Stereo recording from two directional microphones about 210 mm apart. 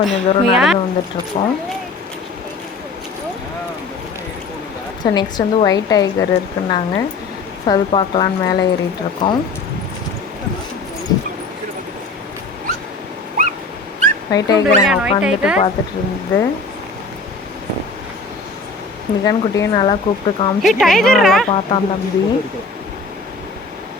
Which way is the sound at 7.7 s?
20° left (ahead or behind).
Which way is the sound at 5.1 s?
20° left (ahead or behind).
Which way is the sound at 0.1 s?
30° left (ahead or behind).